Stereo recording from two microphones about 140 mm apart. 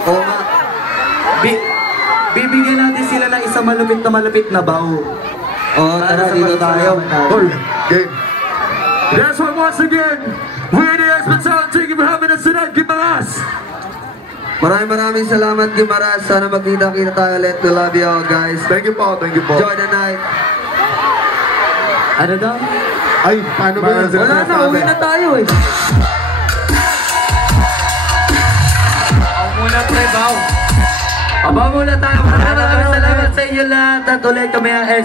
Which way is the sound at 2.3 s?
50° right (ahead or behind).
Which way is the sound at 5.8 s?
50° right (ahead or behind).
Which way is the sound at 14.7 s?
45° right (ahead or behind).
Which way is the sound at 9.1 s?
40° right (ahead or behind).